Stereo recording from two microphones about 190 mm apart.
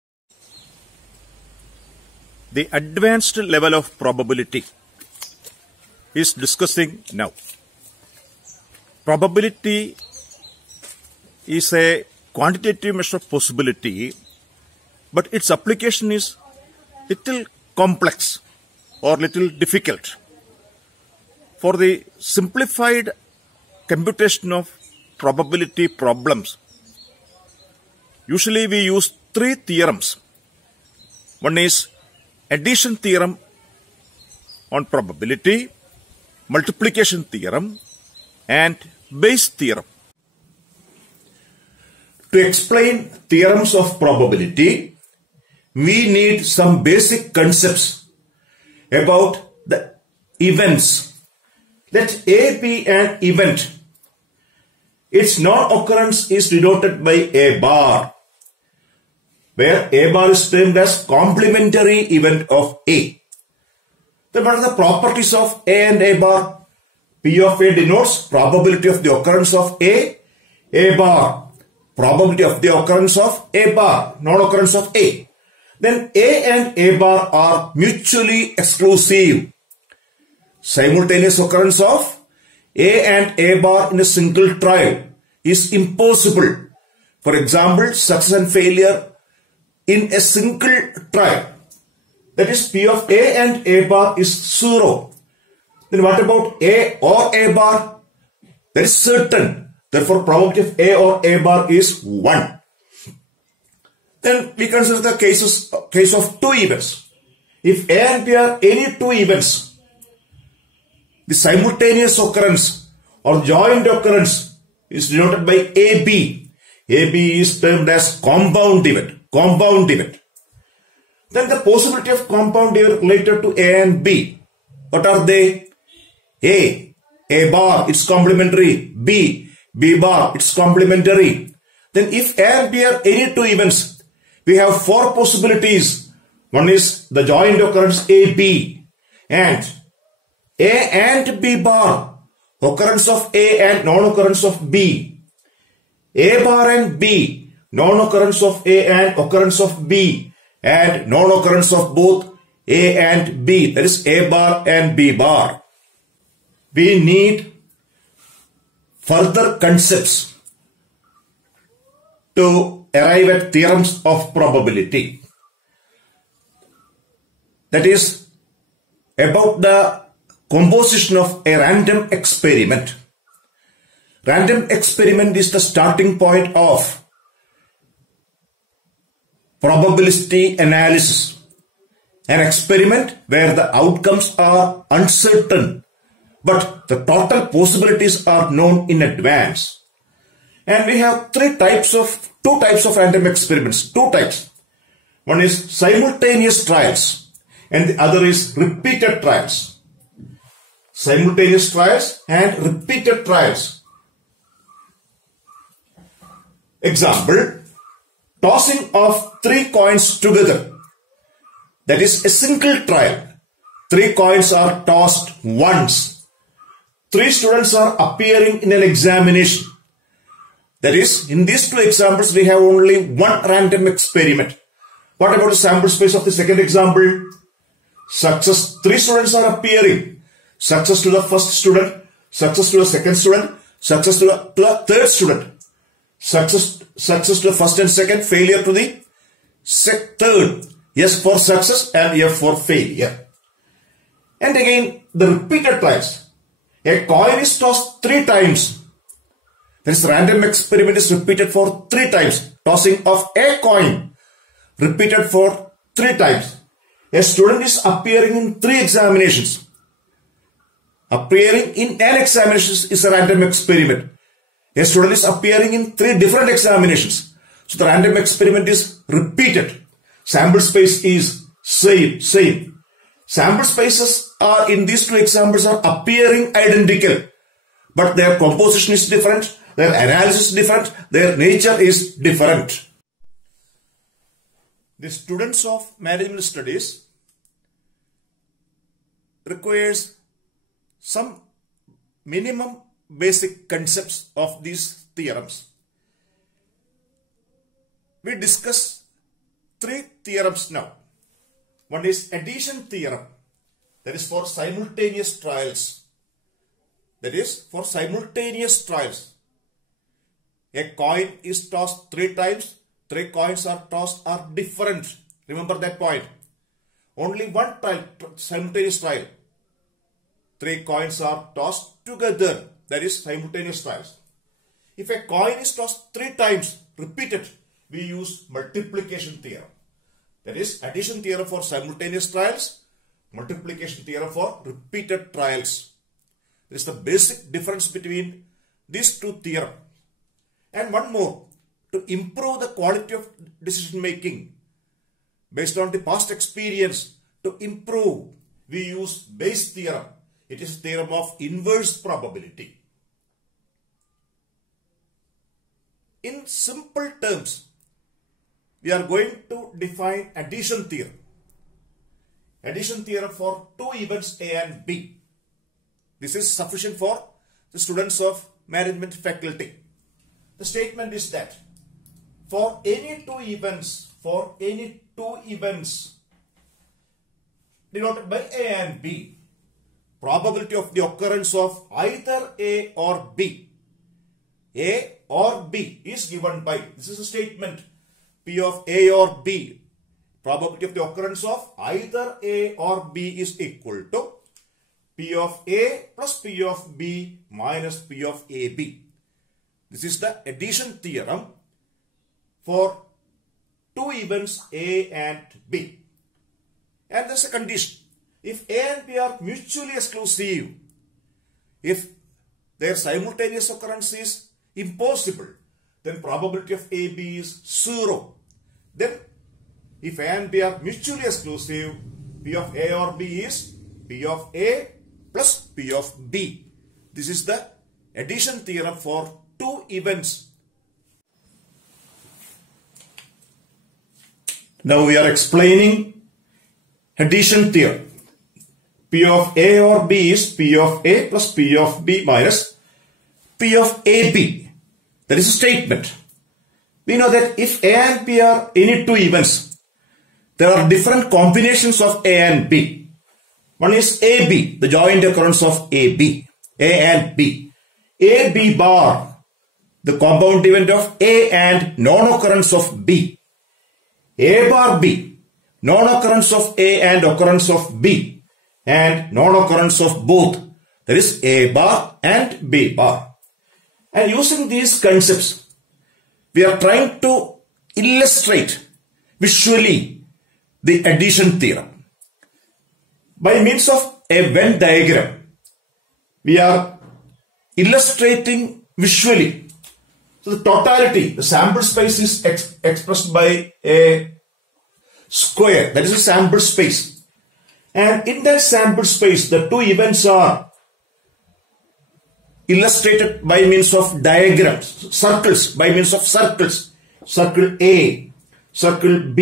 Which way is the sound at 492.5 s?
35° right (ahead or behind).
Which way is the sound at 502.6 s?
55° right (ahead or behind).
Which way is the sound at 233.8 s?
50° right (ahead or behind).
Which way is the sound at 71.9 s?
55° right (ahead or behind).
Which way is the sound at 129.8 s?
55° right (ahead or behind).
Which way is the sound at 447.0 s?
50° right (ahead or behind).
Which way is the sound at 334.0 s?
50° right (ahead or behind).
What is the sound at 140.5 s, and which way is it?
Speech, 50° right (ahead or behind).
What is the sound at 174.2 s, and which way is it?
Speech, 55° right (ahead or behind).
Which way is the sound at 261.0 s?
55° right (ahead or behind).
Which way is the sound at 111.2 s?
50° right (ahead or behind).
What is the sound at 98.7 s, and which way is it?
Speech, 55° right (ahead or behind).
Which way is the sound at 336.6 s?
50° right (ahead or behind).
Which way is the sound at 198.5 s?
50° right (ahead or behind).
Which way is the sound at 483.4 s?
55° right (ahead or behind).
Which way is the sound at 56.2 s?
50° right (ahead or behind).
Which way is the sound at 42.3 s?
55° right (ahead or behind).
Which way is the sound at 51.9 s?
55° right (ahead or behind).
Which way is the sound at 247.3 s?
45° right (ahead or behind).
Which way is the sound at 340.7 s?
50° right (ahead or behind).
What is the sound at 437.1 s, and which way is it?
Speech, 55° right (ahead or behind).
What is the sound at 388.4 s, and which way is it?
A man's voice, 50° right (ahead or behind).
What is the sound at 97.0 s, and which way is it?
Speech, 50° right (ahead or behind).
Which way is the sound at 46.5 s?
60° right (ahead or behind).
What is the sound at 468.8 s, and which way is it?
Speech, 50° right (ahead or behind).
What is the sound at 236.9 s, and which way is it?
Speech, 45° right (ahead or behind).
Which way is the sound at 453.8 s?
55° right (ahead or behind).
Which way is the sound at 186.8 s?
55° right (ahead or behind).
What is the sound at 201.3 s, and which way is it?
Speech, 50° right (ahead or behind).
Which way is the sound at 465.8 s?
55° right (ahead or behind).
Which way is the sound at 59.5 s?
50° right (ahead or behind).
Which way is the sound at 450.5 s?
55° right (ahead or behind).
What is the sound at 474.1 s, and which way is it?
Speech, 50° right (ahead or behind).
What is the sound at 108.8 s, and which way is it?
Speech, 45° right (ahead or behind).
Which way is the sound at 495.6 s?
45° right (ahead or behind).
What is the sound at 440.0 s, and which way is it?
Speech, 50° right (ahead or behind).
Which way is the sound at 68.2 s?
55° right (ahead or behind).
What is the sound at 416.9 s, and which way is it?
Speech, 50° right (ahead or behind).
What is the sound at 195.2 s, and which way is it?
Speech, 55° right (ahead or behind).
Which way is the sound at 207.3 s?
50° right (ahead or behind).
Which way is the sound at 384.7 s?
50° right (ahead or behind).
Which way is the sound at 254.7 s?
50° right (ahead or behind).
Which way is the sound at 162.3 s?
55° right (ahead or behind).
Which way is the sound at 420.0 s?
50° right (ahead or behind).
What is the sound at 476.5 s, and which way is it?
Speech, 55° right (ahead or behind).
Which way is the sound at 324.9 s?
50° right (ahead or behind).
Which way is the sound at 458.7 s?
55° right (ahead or behind).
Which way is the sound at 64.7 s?
55° right (ahead or behind).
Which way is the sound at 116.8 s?
45° right (ahead or behind).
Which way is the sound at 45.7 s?
60° right (ahead or behind).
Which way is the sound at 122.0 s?
45° right (ahead or behind).